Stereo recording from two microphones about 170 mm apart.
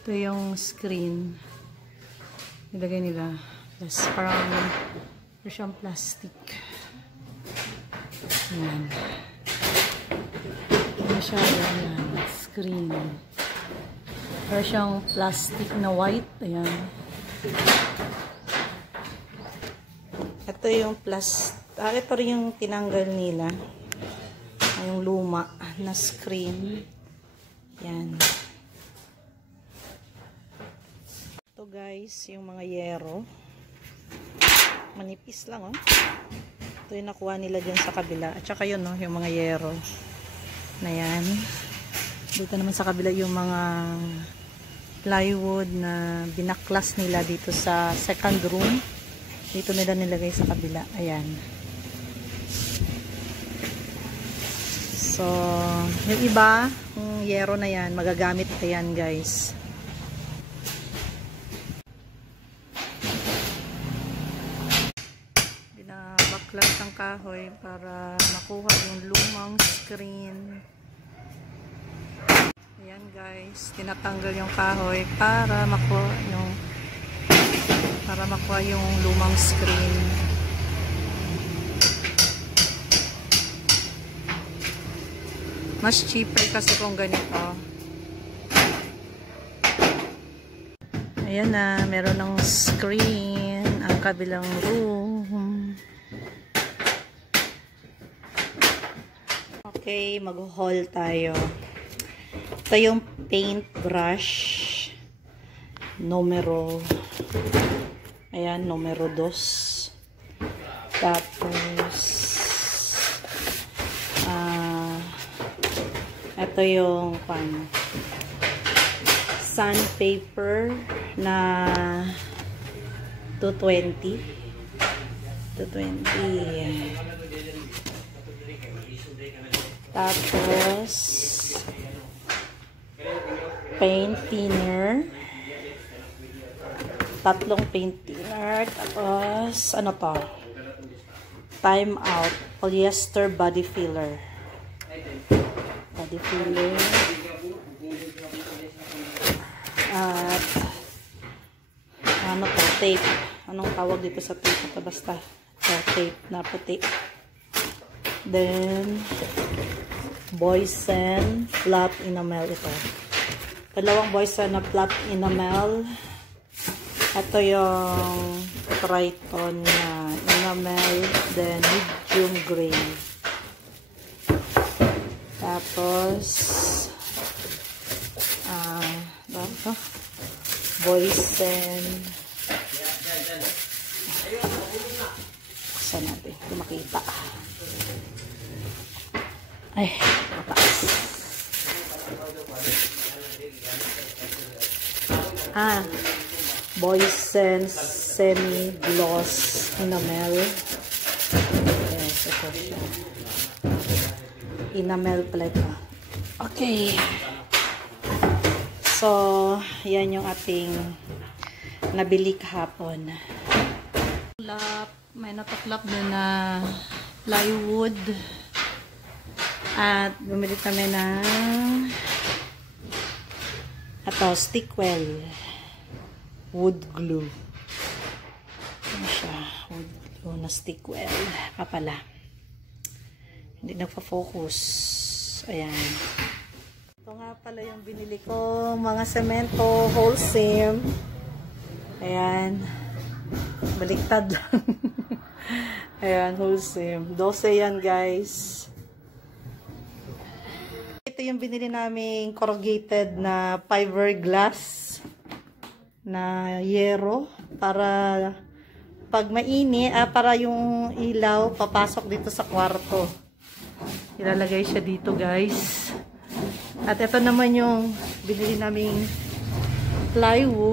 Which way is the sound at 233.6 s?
Centre (ahead or behind).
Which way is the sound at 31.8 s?
5° right (ahead or behind).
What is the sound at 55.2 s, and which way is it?
Speech, centre (ahead or behind).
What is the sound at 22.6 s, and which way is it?
Speech, 10° left (ahead or behind).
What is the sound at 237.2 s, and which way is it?
Speech, 10° left (ahead or behind).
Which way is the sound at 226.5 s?
5° right (ahead or behind).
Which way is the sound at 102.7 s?
Centre (ahead or behind).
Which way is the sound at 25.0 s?
5° left (ahead or behind).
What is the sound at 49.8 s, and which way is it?
Speech, 10° left (ahead or behind).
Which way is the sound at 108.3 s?
5° right (ahead or behind).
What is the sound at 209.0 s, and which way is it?
Speech, centre (ahead or behind).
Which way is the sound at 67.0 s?
10° left (ahead or behind).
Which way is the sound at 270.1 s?
5° right (ahead or behind).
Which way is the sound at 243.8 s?
15° left (ahead or behind).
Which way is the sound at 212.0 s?
5° right (ahead or behind).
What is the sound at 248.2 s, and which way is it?
Speech, centre (ahead or behind).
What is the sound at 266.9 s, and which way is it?
Speech, 5° right (ahead or behind).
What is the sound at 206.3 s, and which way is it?
Speech, centre (ahead or behind).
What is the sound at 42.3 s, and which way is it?
Speech, 20° left (ahead or behind).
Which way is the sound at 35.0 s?
Centre (ahead or behind).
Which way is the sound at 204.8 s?
10° right (ahead or behind).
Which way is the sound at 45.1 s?
5° left (ahead or behind).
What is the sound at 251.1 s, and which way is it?
A woman's voice, centre (ahead or behind).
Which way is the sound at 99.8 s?
5° left (ahead or behind).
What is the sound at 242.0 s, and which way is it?
Speech, 10° left (ahead or behind).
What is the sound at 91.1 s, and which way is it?
Speech, centre (ahead or behind).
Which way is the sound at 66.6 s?
10° left (ahead or behind).